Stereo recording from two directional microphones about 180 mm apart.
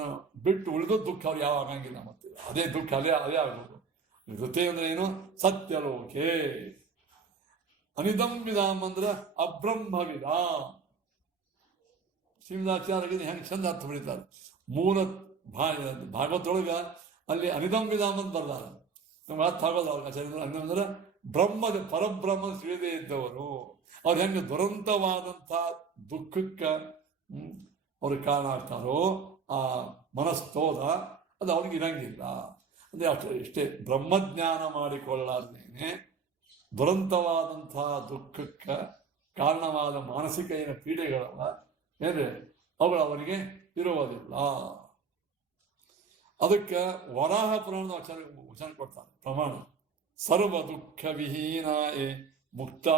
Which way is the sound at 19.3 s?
40° right (ahead or behind).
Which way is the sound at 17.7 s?
40° right (ahead or behind).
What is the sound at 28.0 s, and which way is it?
A man's voice, 40° right (ahead or behind).